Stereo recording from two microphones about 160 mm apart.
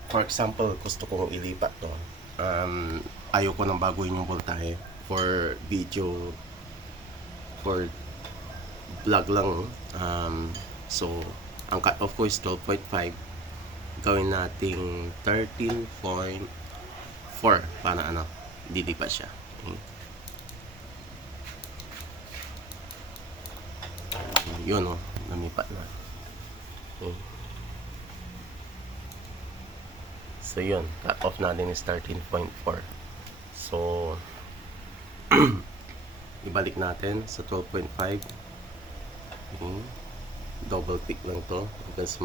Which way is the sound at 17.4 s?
25° right (ahead or behind).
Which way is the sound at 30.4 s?
10° right (ahead or behind).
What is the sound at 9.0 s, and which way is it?
Speech, 35° right (ahead or behind).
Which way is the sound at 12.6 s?
30° right (ahead or behind).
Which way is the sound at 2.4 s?
35° right (ahead or behind).